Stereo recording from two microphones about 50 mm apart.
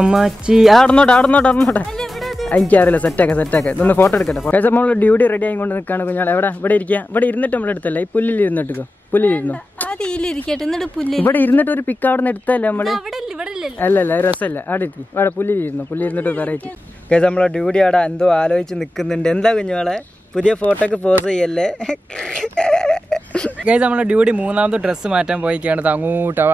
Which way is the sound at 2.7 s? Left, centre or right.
Left.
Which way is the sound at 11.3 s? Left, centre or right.
Left.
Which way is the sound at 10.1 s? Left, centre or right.
Centre.